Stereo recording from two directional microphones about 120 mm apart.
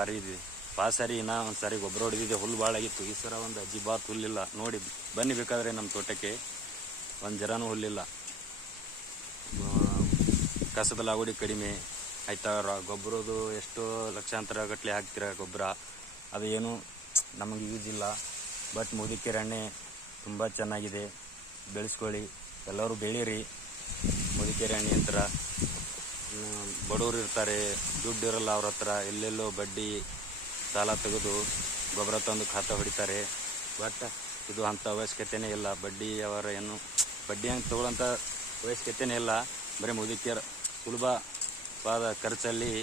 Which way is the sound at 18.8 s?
20° left (ahead or behind).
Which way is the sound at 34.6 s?
Centre (ahead or behind).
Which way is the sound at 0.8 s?
Centre (ahead or behind).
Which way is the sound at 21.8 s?
20° left (ahead or behind).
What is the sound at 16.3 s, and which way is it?
Speech, 20° left (ahead or behind).